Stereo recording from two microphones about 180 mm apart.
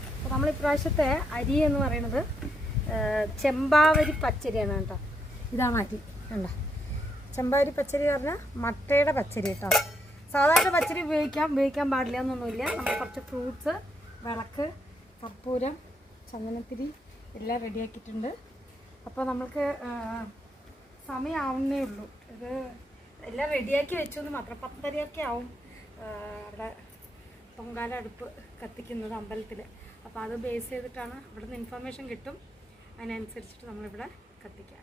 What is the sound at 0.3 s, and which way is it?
Speech, centre (ahead or behind).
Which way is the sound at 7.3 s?
15° left (ahead or behind).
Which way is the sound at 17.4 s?
50° left (ahead or behind).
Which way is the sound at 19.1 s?
5° left (ahead or behind).